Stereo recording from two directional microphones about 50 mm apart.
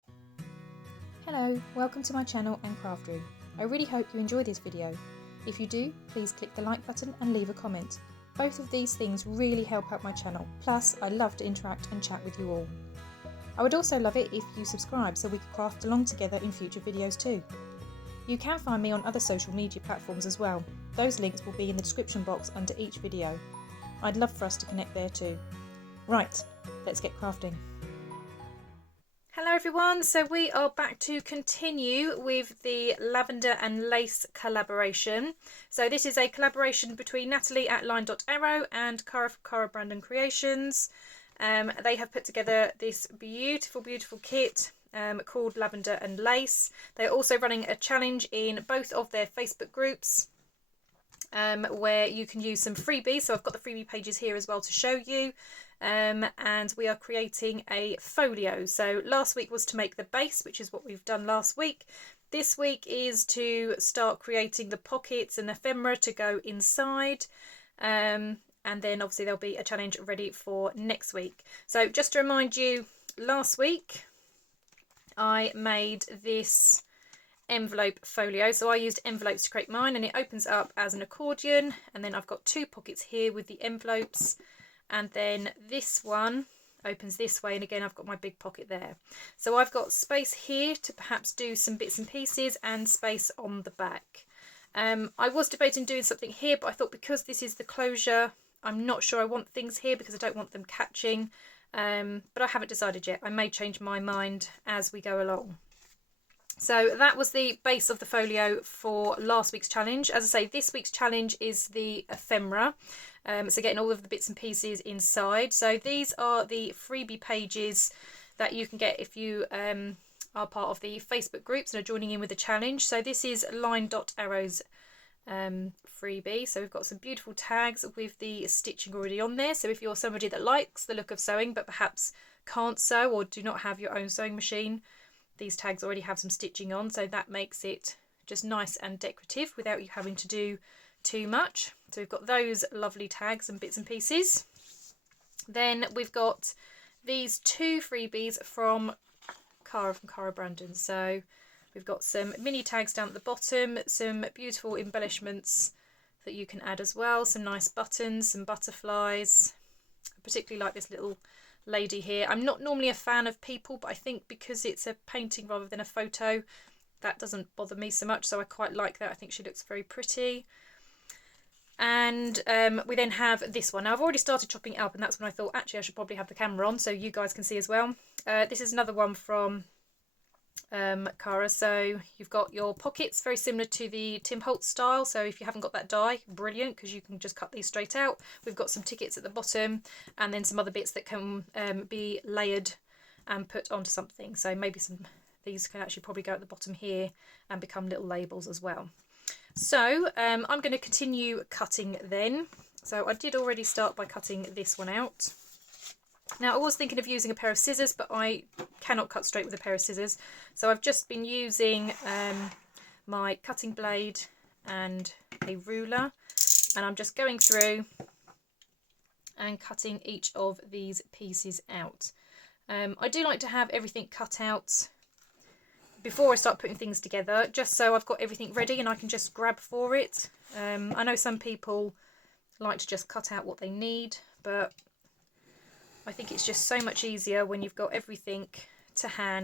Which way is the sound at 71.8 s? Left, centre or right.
Left.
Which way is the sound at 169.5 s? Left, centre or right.
Left.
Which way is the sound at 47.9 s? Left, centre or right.
Left.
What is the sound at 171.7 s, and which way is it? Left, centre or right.
Speech, centre.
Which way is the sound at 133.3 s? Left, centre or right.
Left.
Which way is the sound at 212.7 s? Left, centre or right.
Left.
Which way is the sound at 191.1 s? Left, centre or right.
Centre.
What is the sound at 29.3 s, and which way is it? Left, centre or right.
Speech, left.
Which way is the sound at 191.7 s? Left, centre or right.
Centre.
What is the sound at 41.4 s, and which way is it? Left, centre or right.
Speech, left.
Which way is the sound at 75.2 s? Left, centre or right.
Left.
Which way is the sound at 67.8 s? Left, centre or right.
Left.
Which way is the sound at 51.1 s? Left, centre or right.
Left.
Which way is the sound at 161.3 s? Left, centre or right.
Centre.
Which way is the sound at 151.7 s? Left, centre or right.
Left.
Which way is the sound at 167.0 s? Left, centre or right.
Centre.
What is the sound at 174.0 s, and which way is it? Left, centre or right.
Speech, left.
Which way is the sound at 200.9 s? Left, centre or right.
Left.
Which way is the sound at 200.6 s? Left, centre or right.
Left.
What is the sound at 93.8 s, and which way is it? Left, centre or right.
Speech, left.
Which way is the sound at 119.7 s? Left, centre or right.
Left.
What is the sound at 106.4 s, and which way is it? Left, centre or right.
Speech, left.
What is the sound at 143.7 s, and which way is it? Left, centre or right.
Speech, left.